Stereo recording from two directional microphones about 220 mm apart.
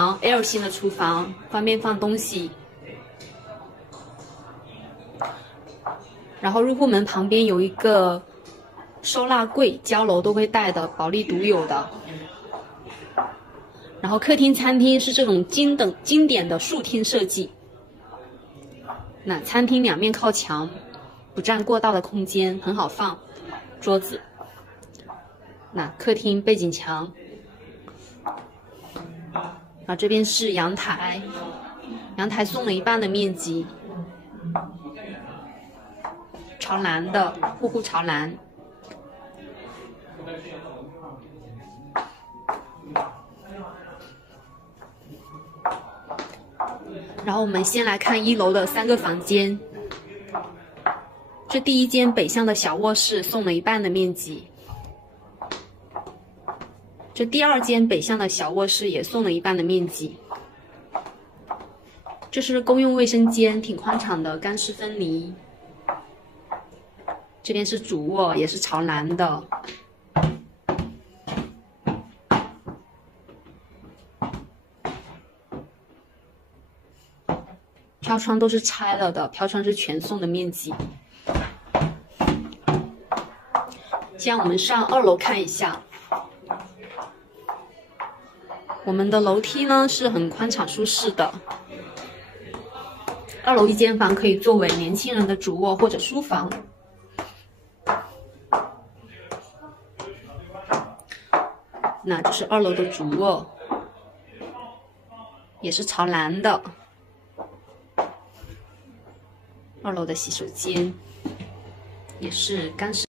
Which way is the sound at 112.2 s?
5° right (ahead or behind).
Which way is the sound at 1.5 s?
10° right (ahead or behind).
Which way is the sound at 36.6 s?
Centre (ahead or behind).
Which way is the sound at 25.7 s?
15° right (ahead or behind).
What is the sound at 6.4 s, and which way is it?
A woman's voice, 15° right (ahead or behind).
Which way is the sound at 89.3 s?
5° left (ahead or behind).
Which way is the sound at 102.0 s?
10° right (ahead or behind).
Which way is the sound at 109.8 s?
Centre (ahead or behind).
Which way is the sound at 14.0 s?
20° right (ahead or behind).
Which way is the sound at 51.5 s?
10° right (ahead or behind).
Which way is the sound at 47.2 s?
10° right (ahead or behind).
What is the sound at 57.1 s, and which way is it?
A woman's voice, 10° right (ahead or behind).